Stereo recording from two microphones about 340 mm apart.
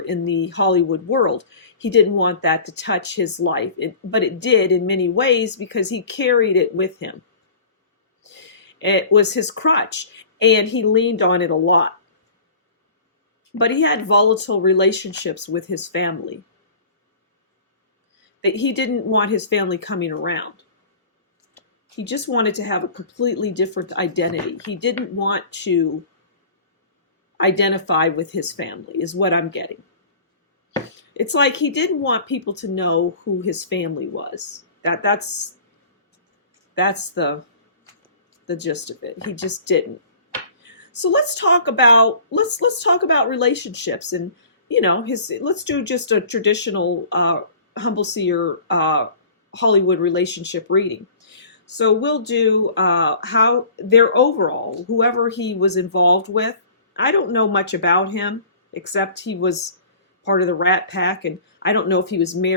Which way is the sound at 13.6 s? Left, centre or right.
Left.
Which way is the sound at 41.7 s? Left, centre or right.
Left.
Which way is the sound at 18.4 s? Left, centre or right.
Left.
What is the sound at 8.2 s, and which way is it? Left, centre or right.
Speech, left.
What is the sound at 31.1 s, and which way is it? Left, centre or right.
Speech, left.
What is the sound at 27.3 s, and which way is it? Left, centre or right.
Speech, left.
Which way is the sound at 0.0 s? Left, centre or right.
Left.